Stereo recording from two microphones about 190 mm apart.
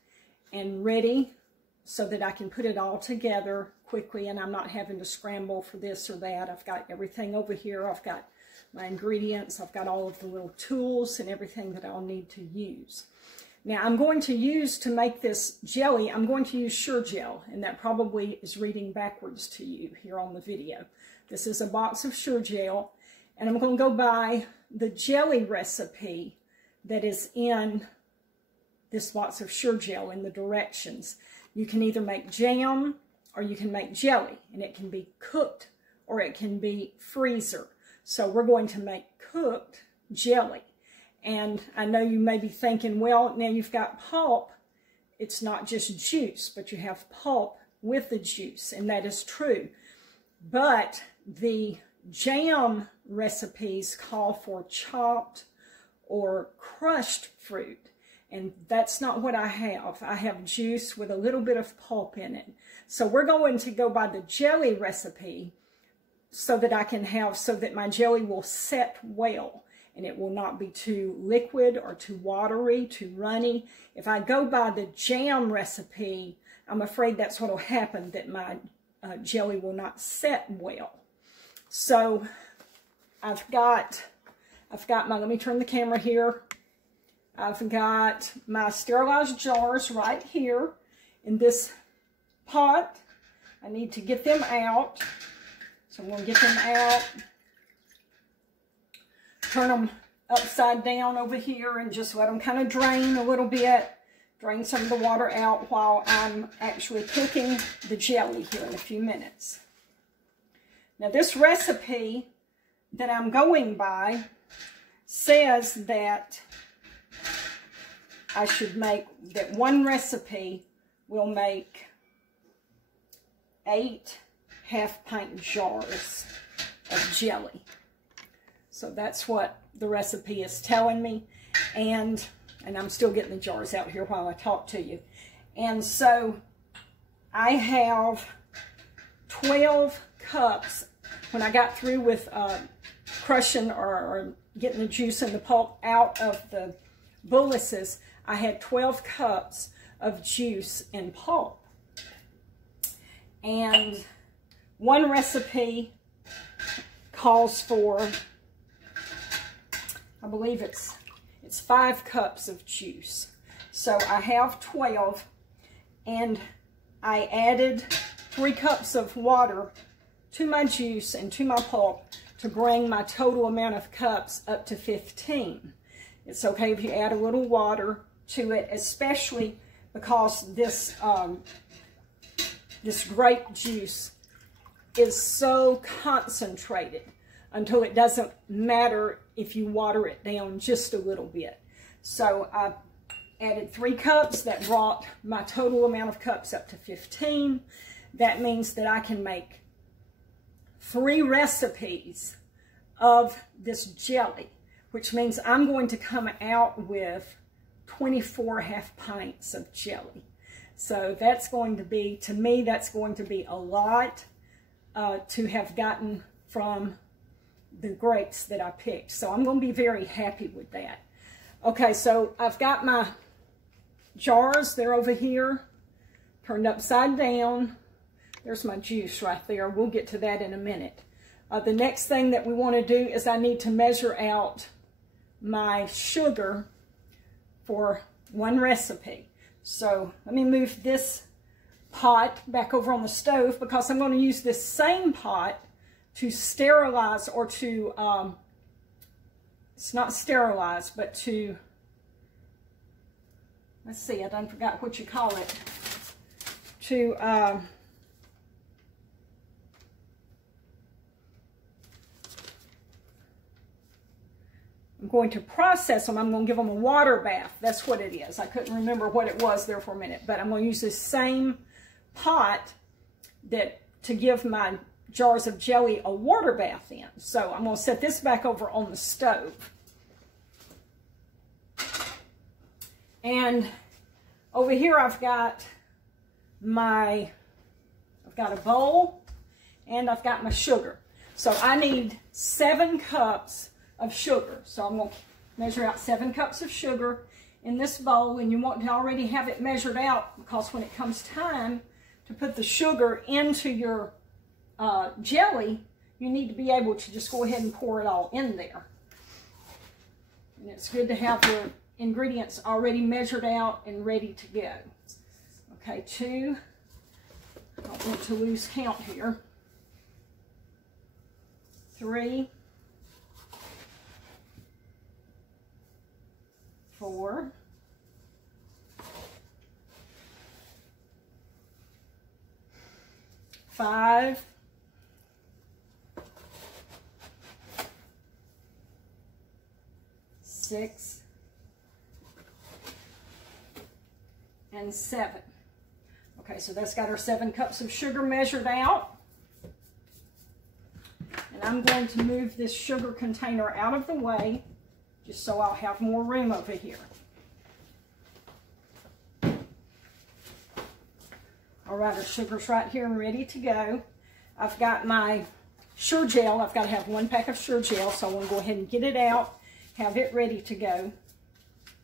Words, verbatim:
and ready so that I can put it all together quickly and I'm not having to scramble for this or that. I've got everything over here. I've got my ingredients. I've got all of the little tools and everything that I'll need to use. Now I'm going to use, to make this jelly, I'm going to use Sure-Jell, and that probably is reading backwards to you here on the video. This is a box of Sure-Jell, and I'm going to go buy the jelly recipe that is in this box of Sure-Jell in the directions. You can either make jam or you can make jelly, and it can be cooked or it can be freezer. So we're going to make cooked jelly. And I know you may be thinking, well, now you've got pulp. It's not just juice, but you have pulp with the juice, and that is true. But the jam recipes call for chopped or crushed fruit, and that's not what I have. I have juice with a little bit of pulp in it. So we're going to go by the jelly recipe so that I can have, so that my jelly will set well and it will not be too liquid or too watery, too runny. If I go by the jam recipe, I'm afraid that's what will happen, that my uh, jelly will not set well. So I've got, I've got my, let me turn the camera here. I've got my sterilized jars right here in this pot. I need to get them out. So I'm going to get them out, turn them upside down over here, and just let them kind of drain a little bit, drain some of the water out while I'm actually cooking the jelly here in a few minutes. Now this recipe that I'm going by says that I should make, that one recipe will make eight half-pint jars of jelly. So that's what the recipe is telling me. And, and I'm still getting the jars out here while I talk to you. And so I have twelve cups. When I got through with uh, crushing or, or getting the juice and the pulp out of the boluses, I had twelve cups of juice and pulp. And one recipe calls for, I believe it's it's five cups of juice. So I have twelve, and I added three cups of water to my juice and to my pulp to bring my total amount of cups up to fifteen. It's okay if you add a little water to it, especially because this um, this grape juice is so concentrated until it doesn't matter if you water it down just a little bit. So I added three cups. That brought my total amount of cups up to fifteen. That means that I can make free recipes of this jelly, which means I'm going to come out with twenty-four half pints of jelly. So that's going to be, to me, that's going to be a lot uh, to have gotten from the grapes that I picked. So I'm going to be very happy with that. Okay, so I've got my jars. They're over here, turned upside down. There's my juice right there. We'll get to that in a minute. Uh, the next thing that we want to do is I need to measure out my sugar for one recipe. So let me move this pot back over on the stove because I'm going to use this same pot to sterilize or to, um, it's not sterilize, but to, let's see, I done forgot what you call it, to, um, I'm going to process them. I'm going to give them a water bath. That's what it is. I couldn't remember what it was there for a minute, but I'm going to use this same pot that to give my jars of jelly a water bath in. So I'm going to set this back over on the stove. And over here I've got my, I've got a bowl and I've got my sugar. So I need seven cups of sugar. So I'm going to measure out seven cups of sugar in this bowl, and you want to already have it measured out because when it comes time to put the sugar into your uh, jelly, you need to be able to just go ahead and pour it all in there. And it's good to have your ingredients already measured out and ready to go. Okay, two. I don't want to lose count here. Three. Four, five, six, and seven. Okay, so that's got our seven cups of sugar measured out. And I'm going to move this sugar container out of the way, just so I'll have more room over here. All right, our sugar's right here and ready to go. I've got my Sure-Jell. I've got to have one pack of Sure-Jell, so I'm going to go ahead and get it out, have it ready to go.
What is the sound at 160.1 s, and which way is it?
Speech, 10° left (ahead or behind).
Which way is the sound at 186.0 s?
15° left (ahead or behind).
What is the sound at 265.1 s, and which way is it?
Speech, 10° left (ahead or behind).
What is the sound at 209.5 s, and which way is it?
A woman's voice, 15° left (ahead or behind).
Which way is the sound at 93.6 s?
10° left (ahead or behind).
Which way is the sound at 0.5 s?
15° left (ahead or behind).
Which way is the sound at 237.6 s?
15° left (ahead or behind).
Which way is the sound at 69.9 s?
15° left (ahead or behind).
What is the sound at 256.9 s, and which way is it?
Speech, 10° left (ahead or behind).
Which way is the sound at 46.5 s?
15° left (ahead or behind).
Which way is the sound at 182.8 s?
15° left (ahead or behind).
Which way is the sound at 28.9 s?
15° left (ahead or behind).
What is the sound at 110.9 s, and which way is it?
Speech, 10° left (ahead or behind).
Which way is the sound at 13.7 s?
15° left (ahead or behind).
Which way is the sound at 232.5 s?
15° left (ahead or behind).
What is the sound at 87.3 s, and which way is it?
Speech, 15° left (ahead or behind).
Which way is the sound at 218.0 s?
15° left (ahead or behind).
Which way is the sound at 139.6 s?
15° left (ahead or behind).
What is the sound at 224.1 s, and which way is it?
A woman's voice, 15° left (ahead or behind).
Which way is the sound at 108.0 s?
10° left (ahead or behind).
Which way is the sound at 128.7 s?
15° left (ahead or behind).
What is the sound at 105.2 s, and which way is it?
Speech, 5° left (ahead or behind).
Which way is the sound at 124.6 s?
10° left (ahead or behind).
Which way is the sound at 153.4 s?
10° left (ahead or behind).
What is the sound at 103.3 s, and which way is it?
Speech, 10° left (ahead or behind).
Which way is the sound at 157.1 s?
5° left (ahead or behind).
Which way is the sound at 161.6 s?
15° left (ahead or behind).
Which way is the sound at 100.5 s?
10° left (ahead or behind).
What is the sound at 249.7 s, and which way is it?
A woman's voice, 15° left (ahead or behind).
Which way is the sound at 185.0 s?
15° left (ahead or behind).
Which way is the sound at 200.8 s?
15° left (ahead or behind).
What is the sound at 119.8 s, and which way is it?
Speech, 10° left (ahead or behind).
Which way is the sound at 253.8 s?
10° left (ahead or behind).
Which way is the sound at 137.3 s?
10° left (ahead or behind).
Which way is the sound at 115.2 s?
5° left (ahead or behind).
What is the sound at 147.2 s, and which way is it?
A woman's voice, 15° left (ahead or behind).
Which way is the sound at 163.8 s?
10° left (ahead or behind).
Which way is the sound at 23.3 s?
15° left (ahead or behind).